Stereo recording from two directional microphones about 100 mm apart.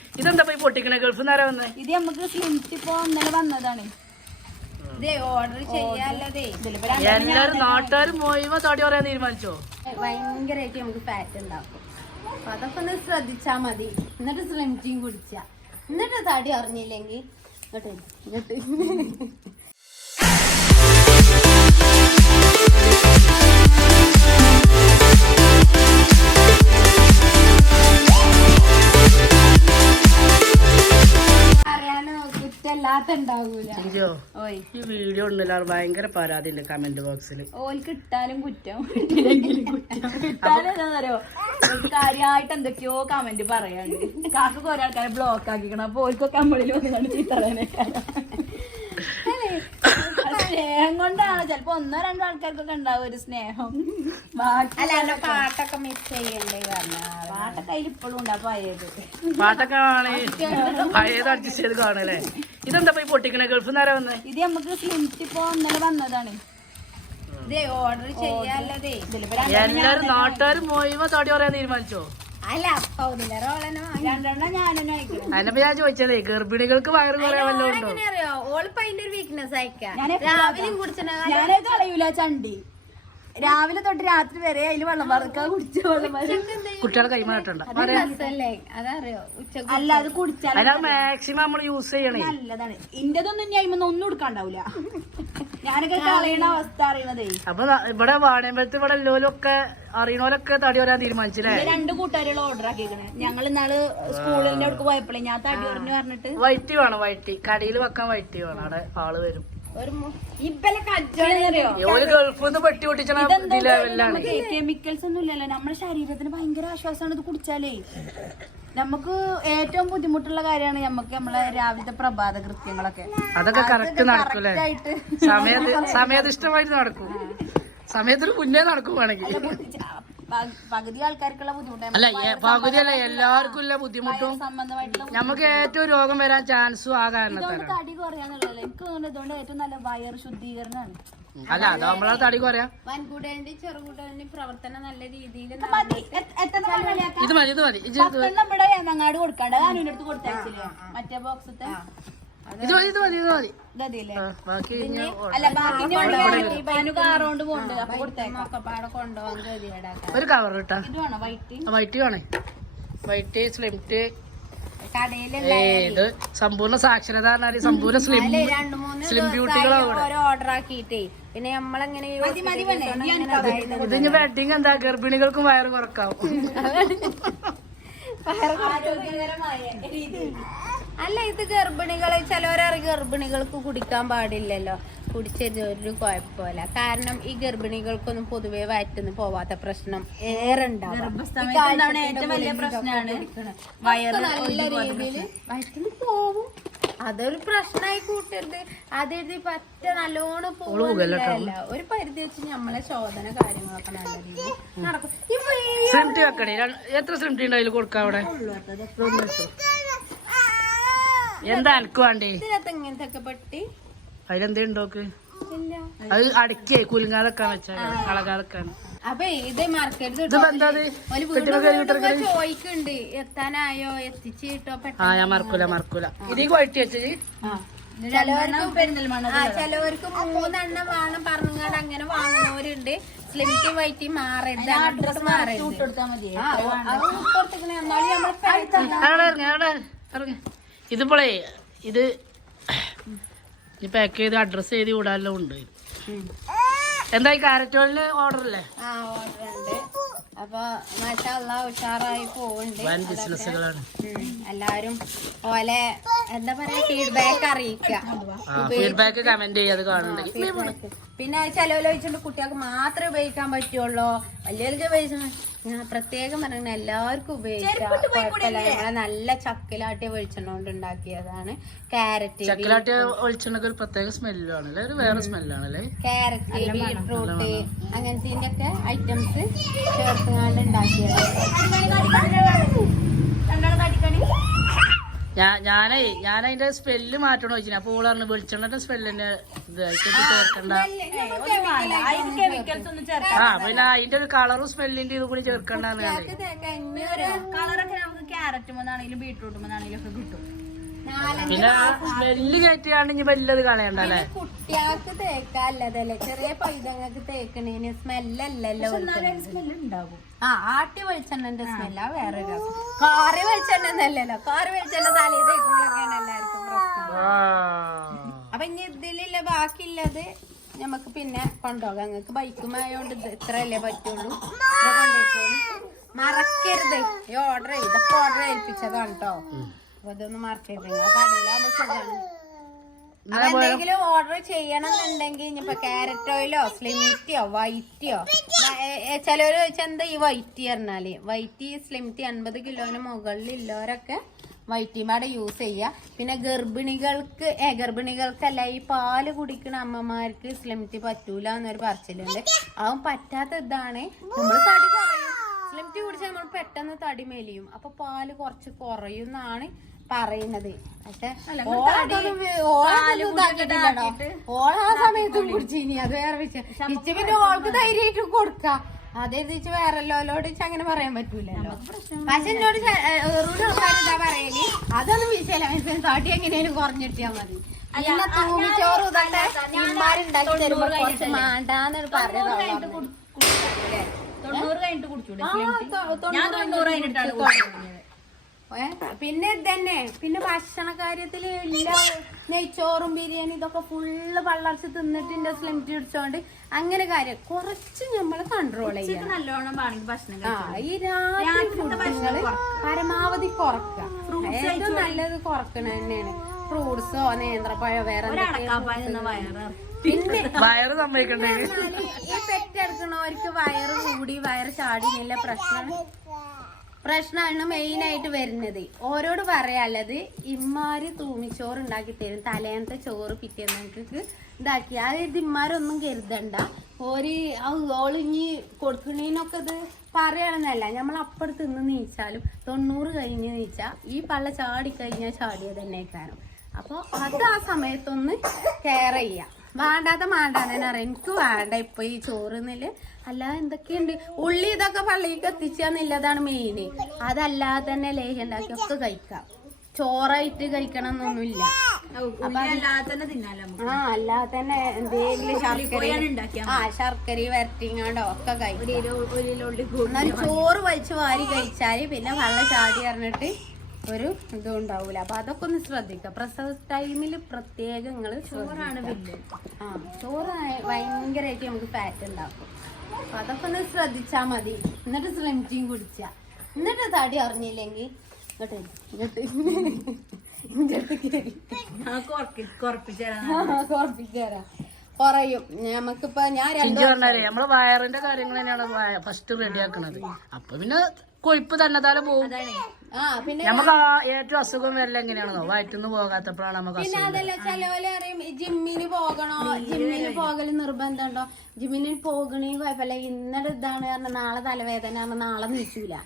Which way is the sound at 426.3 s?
50° right (ahead or behind).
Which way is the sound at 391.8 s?
40° right (ahead or behind).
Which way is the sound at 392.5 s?
25° right (ahead or behind).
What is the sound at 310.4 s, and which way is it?
Speech, 25° right (ahead or behind).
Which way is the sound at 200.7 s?
20° right (ahead or behind).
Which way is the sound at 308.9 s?
40° left (ahead or behind).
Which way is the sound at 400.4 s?
20° right (ahead or behind).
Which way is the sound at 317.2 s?
40° right (ahead or behind).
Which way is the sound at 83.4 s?
35° right (ahead or behind).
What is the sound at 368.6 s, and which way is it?
A child's voice, 35° right (ahead or behind).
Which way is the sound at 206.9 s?
Centre (ahead or behind).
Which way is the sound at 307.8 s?
Centre (ahead or behind).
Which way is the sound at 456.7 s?
15° right (ahead or behind).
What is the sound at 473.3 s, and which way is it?
A woman's voice, 15° right (ahead or behind).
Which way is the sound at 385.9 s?
55° right (ahead or behind).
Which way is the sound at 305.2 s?
20° right (ahead or behind).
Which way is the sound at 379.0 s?
15° right (ahead or behind).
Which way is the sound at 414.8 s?
35° right (ahead or behind).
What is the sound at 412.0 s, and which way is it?
A child's voice, 40° right (ahead or behind).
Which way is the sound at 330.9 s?
60° right (ahead or behind).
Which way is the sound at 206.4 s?
15° right (ahead or behind).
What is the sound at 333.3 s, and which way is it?
A woman's voice, 25° right (ahead or behind).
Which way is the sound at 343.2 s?
20° right (ahead or behind).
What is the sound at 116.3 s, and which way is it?
A woman's voice, 45° right (ahead or behind).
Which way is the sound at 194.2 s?
55° right (ahead or behind).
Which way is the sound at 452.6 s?
25° left (ahead or behind).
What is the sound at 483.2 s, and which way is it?
Speech, 15° left (ahead or behind).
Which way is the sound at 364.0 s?
20° left (ahead or behind).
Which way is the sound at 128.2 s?
40° right (ahead or behind).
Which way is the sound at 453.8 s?
20° right (ahead or behind).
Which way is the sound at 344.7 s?
40° right (ahead or behind).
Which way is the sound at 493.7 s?
25° right (ahead or behind).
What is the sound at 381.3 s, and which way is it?
Speech, 45° right (ahead or behind).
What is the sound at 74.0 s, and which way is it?
Speech, 90° right.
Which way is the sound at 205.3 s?
40° right (ahead or behind).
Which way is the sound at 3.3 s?
60° right (ahead or behind).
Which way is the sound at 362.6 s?
45° right (ahead or behind).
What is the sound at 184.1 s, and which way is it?
A woman's voice, 15° right (ahead or behind).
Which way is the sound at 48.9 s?
15° right (ahead or behind).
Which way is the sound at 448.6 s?
30° right (ahead or behind).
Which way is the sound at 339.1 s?
5° left (ahead or behind).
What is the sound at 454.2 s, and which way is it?
A woman's voice, 35° right (ahead or behind).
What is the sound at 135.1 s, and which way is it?
Speech, 35° right (ahead or behind).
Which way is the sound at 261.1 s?
15° right (ahead or behind).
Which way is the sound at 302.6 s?
40° right (ahead or behind).